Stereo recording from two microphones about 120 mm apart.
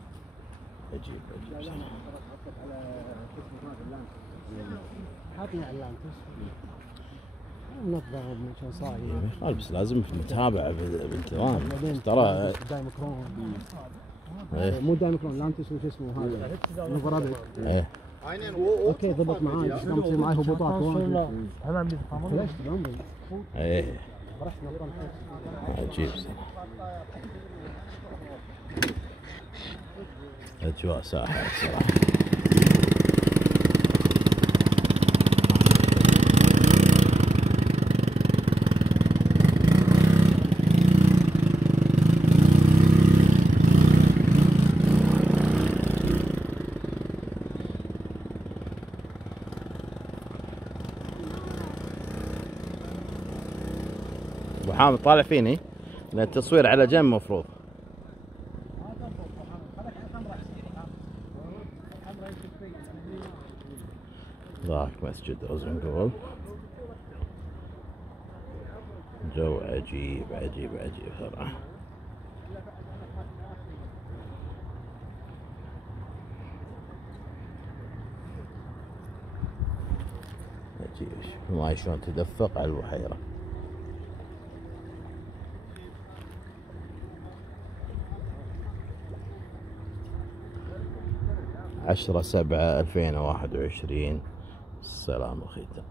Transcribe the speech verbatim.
عجيب عجيب صراحة. على حاطين على اللانتس منظم من صاير. بس لازم نتابع بانتظام ترى. دايمكرون مو دايمكرون لانتس وش اسمه هذا نوفرابيك. ايه اوكي ضبط معاي بس قام تصير معي هبوطات واجد. تمام ليش تمام. ايه عجيب صراحة. أجواء ساحرة صراحة. أبو حامد طالع فيني لأن التصوير على جنب مفروض. ذاك مسجد أوزنقول. جو عجيب عجيب عجيب صراحة. عجيب الماي شلون تدفق على البحيرة. عشرة سبعة ألفين وواحد وعشرين. السلام عليكم.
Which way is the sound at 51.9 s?
20° left (ahead or behind).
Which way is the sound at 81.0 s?
35° left (ahead or behind).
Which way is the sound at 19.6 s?
35° left (ahead or behind).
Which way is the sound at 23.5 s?
60° left (ahead or behind).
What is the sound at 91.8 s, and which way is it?
Speech, 35° left (ahead or behind).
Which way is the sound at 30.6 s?
25° left (ahead or behind).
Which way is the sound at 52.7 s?
Centre (ahead or behind).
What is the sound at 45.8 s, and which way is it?
Vehicle, 15° right (ahead or behind).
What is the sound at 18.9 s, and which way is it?
Speech, 55° left (ahead or behind).